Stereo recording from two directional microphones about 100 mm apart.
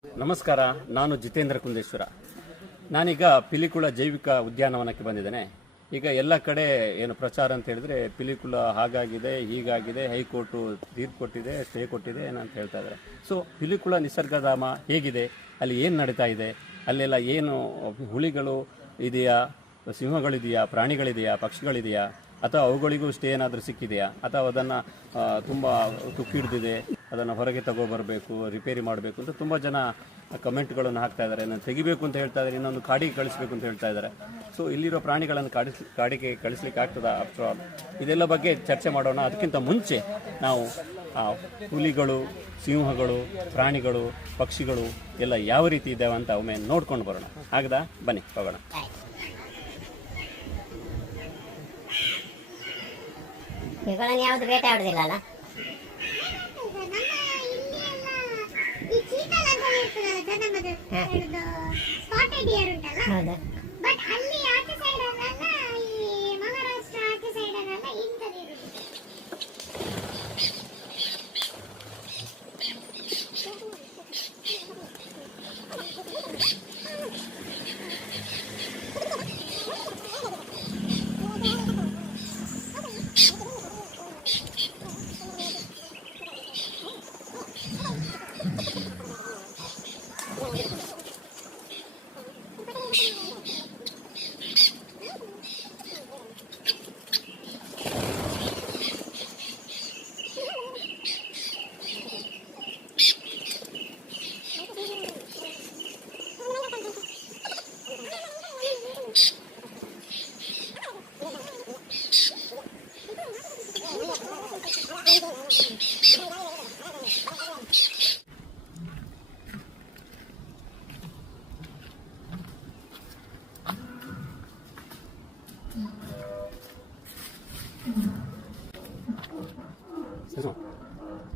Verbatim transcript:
ನಮಸ್ಕಾರ, ನಾನು ಜಿತೇಂದ್ರ ಕುಂದೇಶ್ವರ. ನಾನೀಗ ಪಿಲಿಕುಳ ಜೈವಿಕ ಉದ್ಯಾನವನಕ್ಕೆ ಬಂದಿದ್ದೇನೆ. ಈಗ ಎಲ್ಲ ಕಡೆ ಏನು ಪ್ರಚಾರ ಅಂತ ಹೇಳಿದ್ರೆ ಪಿಲಿಕುಳ ಹಾಗಾಗಿದೆ, ಹೀಗಾಗಿದೆ, ಹೈಕೋರ್ಟು ತೀರ್ಪು ಕೊಟ್ಟಿದೆ, ಸ್ಟೇ ಕೊಟ್ಟಿದೆ ಏನಂತ ಹೇಳ್ತಾ ಇದ್ದಾರೆ. ಸೊ ಪಿಲಿಕುಳ ನಿಸರ್ಗಧಾಮ ಹೇಗಿದೆ, ಅಲ್ಲಿ ಏನು ನಡೀತಾ ಇದೆ, ಅಲ್ಲೆಲ್ಲ ಏನು ಹುಲಿಗಳು ಇದೆಯಾ, ಸಿಂಹಗಳಿದೆಯಾ, ಪ್ರಾಣಿಗಳಿದೆಯಾ, ಪಕ್ಷಿಗಳಿದೆಯಾ, ಅಥವಾ ಅವುಗಳಿಗೂ ಸ್ಟೇ ಏನಾದರೂ ಸಿಕ್ಕಿದೆಯಾ, ಅಥವಾ ಅದನ್ನು ತುಂಬ ತುಕ್ಕು ಹಿಡಿದಿದೆ, ಅದನ್ನು ಹೊರಗೆ ತಗೋಬರಬೇಕು, ರಿಪೇರಿ ಮಾಡಬೇಕು ಅಂತ ತುಂಬ ಜನ ಕಮೆಂಟ್ಗಳನ್ನು ಹಾಕ್ತಾ ಇದ್ದಾರೆ. ನಾನು ತೆಗಿಬೇಕು ಅಂತ ಹೇಳ್ತಾ ಇದ್ದಾರೆ, ಇನ್ನೊಂದು ಕಾಡಿಗೆ ಕಳಿಸಬೇಕು ಅಂತ ಹೇಳ್ತಾ ಇದ್ದಾರೆ. ಸೊ ಇಲ್ಲಿರೋ ಪ್ರಾಣಿಗಳನ್ನು ಕಾಡಿಸ್ ಕಾಡಿಗೆ ಕಳಿಸ್ಲಿಕ್ಕೆ ಆಗ್ತದಾ ಆಫ್ಟರ್ ಆಲ್? ಇದೆಲ್ಲ ಬಗ್ಗೆ ಚರ್ಚೆ ಮಾಡೋಣ. ಅದಕ್ಕಿಂತ ಮುಂಚೆ ನಾವು ಹುಲಿಗಳು, ಸಿಂಹಗಳು, ಪ್ರಾಣಿಗಳು, ಪಕ್ಷಿಗಳು ಎಲ್ಲ ಯಾವ ರೀತಿ ಇದ್ದಾವೆ ಅಂತ ಒಮ್ಮೆ ನೋಡ್ಕೊಂಡು ಬರೋಣ. ಆಗದಾ? ಬನ್ನಿ ಹೋಗೋಣ. ಇವುಗಳನ್ನು ಯಾವುದು ಬೇಟೆ ಆಡುದಿಲ್ಲ ಅಲ್ಲ?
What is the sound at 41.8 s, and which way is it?
A man's voice, 40° left (ahead or behind).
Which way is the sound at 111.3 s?
Centre (ahead or behind).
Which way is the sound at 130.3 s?
35° left (ahead or behind).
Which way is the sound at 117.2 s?
Centre (ahead or behind).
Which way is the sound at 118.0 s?
15° left (ahead or behind).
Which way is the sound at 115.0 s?
Centre (ahead or behind).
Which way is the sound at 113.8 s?
25° right (ahead or behind).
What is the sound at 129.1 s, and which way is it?
Roaring cats, 15° left (ahead or behind).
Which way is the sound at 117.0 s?
20° left (ahead or behind).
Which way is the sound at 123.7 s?
55° right (ahead or behind).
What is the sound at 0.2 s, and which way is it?
A man's voice, 40° left (ahead or behind).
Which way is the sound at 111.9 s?
15° left (ahead or behind).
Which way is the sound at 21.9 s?
45° left (ahead or behind).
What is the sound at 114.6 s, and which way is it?
Fowl, 15° left (ahead or behind).